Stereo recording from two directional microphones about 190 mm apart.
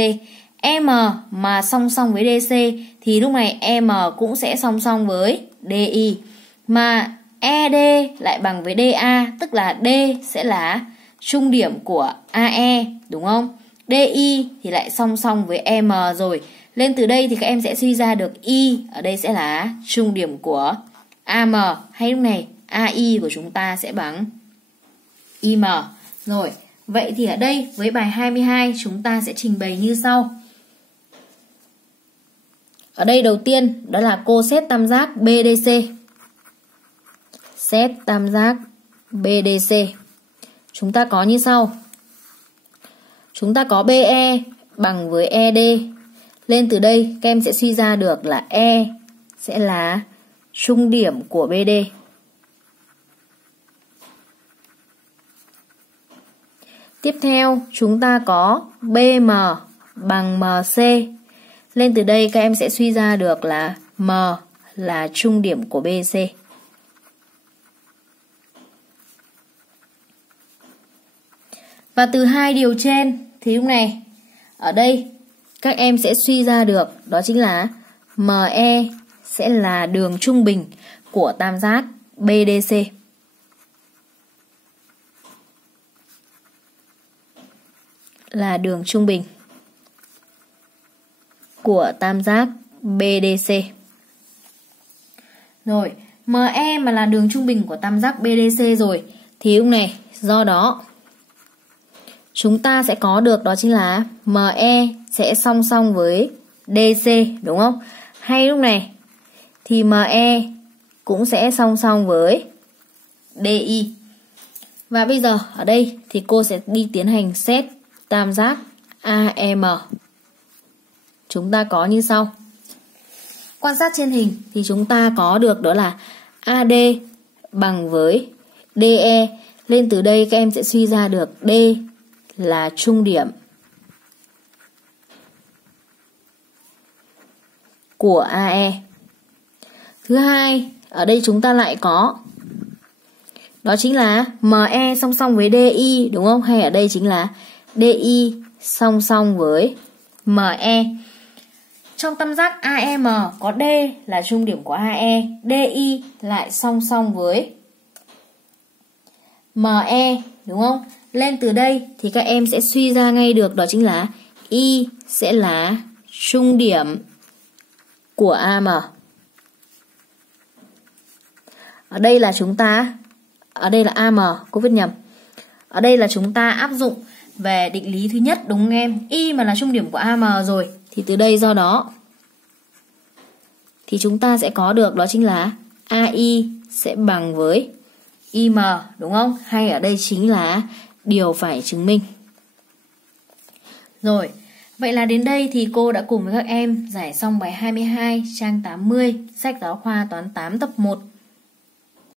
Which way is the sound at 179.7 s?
Centre (ahead or behind).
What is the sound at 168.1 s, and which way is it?
Speech, 25° left (ahead or behind).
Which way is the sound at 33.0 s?
30° left (ahead or behind).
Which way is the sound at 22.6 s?
Centre (ahead or behind).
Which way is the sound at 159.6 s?
20° left (ahead or behind).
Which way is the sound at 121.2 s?
20° left (ahead or behind).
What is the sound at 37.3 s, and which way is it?
Speech, 20° left (ahead or behind).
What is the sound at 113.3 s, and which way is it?
Speech, 5° left (ahead or behind).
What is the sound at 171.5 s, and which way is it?
Speech, 10° left (ahead or behind).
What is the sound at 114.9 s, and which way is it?
A woman's voice, 25° left (ahead or behind).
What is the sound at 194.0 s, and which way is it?
A woman's voice, centre (ahead or behind).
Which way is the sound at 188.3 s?
10° left (ahead or behind).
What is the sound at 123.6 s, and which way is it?
A woman's voice, 15° left (ahead or behind).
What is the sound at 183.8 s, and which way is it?
A woman's voice, 30° left (ahead or behind).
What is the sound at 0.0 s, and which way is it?
A woman's voice, centre (ahead or behind).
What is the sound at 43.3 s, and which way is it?
Speech, 25° left (ahead or behind).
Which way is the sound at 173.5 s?
25° left (ahead or behind).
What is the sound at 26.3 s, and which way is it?
A woman's voice, 15° right (ahead or behind).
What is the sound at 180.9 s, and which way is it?
A woman's voice, 25° left (ahead or behind).